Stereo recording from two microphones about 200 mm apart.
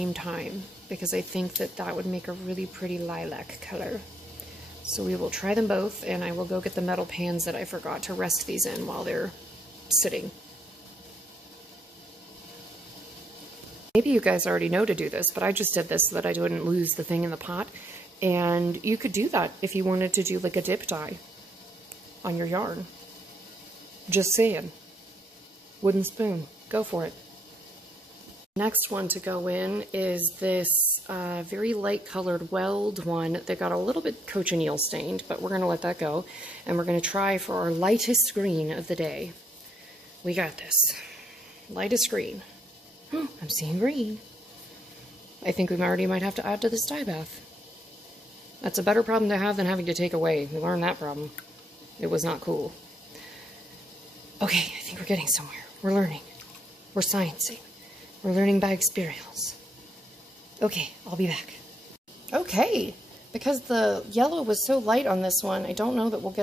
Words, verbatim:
same time, because I think that that would make a really pretty lilac color. So we will try them both, and I will go get the metal pans that I forgot to rest these in while they're sitting. Maybe you guys already know to do this, but I just did this so that I wouldn't lose the thing in the pot. And you could do that if you wanted to do like a dip dye on your yarn. Just saying. Wooden spoon. Go for it. Next one to go in is this uh, very light colored weld one that got a little bit cochineal stained, but we're going to let that go. And we're going to try for our lightest green of the day. We got this. Lightest green. Oh, I'm seeing green. I think we already might have to add to this dye bath. That's a better problem to have than having to take away. We learned that problem. It was not cool. Okay, I think we're getting somewhere. We're learning. We're sciencing. We're learning by experience. Okay, I'll be back. Okay, because the yellow was so light on this one, I don't know that we'll get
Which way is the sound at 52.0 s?
Centre (ahead or behind).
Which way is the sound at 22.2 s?
15° right (ahead or behind).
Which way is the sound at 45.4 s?
Centre (ahead or behind).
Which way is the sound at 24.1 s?
10° right (ahead or behind).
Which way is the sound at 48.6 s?
Centre (ahead or behind).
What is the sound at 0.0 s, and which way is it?
Speech, 5° right (ahead or behind).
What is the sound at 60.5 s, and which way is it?
A woman's voice, 5° right (ahead or behind).